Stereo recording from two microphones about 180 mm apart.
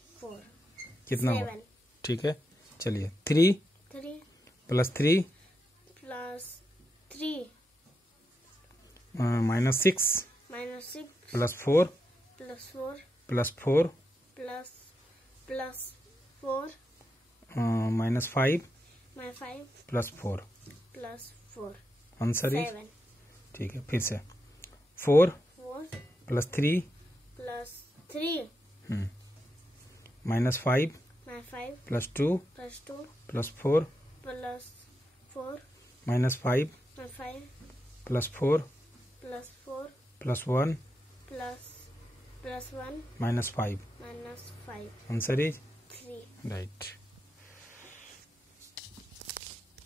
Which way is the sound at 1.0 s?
10° left (ahead or behind).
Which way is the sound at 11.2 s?
15° left (ahead or behind).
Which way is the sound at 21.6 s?
Centre (ahead or behind).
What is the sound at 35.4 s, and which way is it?
A woman's voice, 10° left (ahead or behind).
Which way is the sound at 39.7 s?
10° left (ahead or behind).